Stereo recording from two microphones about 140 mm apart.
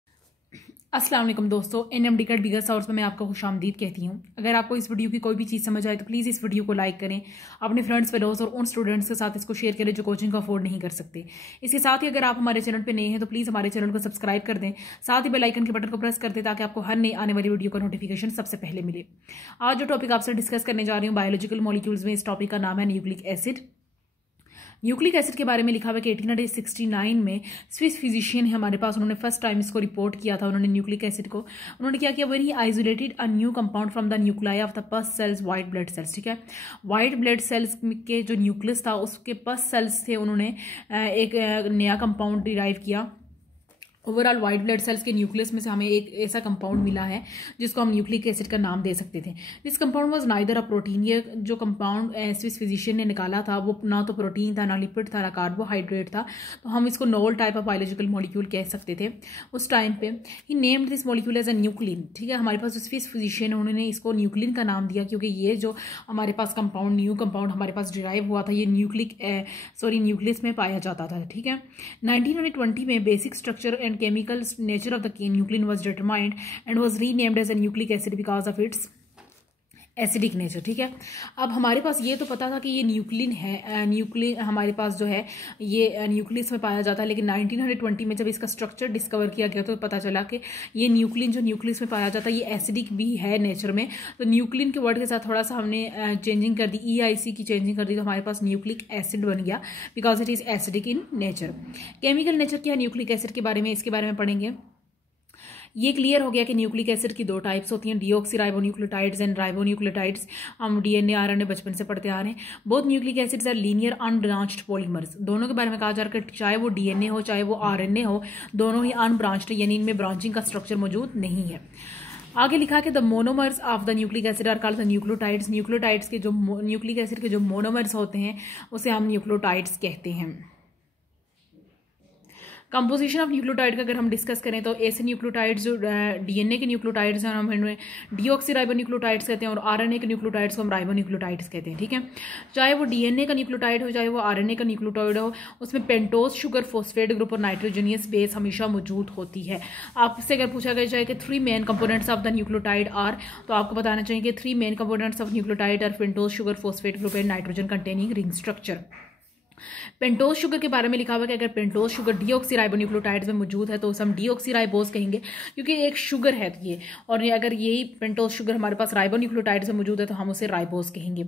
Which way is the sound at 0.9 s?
25° left (ahead or behind).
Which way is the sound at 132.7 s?
10° left (ahead or behind).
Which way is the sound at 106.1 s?
15° left (ahead or behind).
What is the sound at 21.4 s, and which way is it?
A woman's voice, 20° left (ahead or behind).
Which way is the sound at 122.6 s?
15° left (ahead or behind).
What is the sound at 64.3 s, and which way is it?
A woman's voice, 20° left (ahead or behind).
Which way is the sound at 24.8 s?
20° left (ahead or behind).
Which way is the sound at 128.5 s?
20° left (ahead or behind).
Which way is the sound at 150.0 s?
10° left (ahead or behind).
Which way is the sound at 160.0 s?
10° left (ahead or behind).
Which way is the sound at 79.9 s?
20° left (ahead or behind).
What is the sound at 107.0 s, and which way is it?
A woman's voice, 15° left (ahead or behind).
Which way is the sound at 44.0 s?
25° left (ahead or behind).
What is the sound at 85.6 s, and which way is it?
A woman's voice, 20° left (ahead or behind).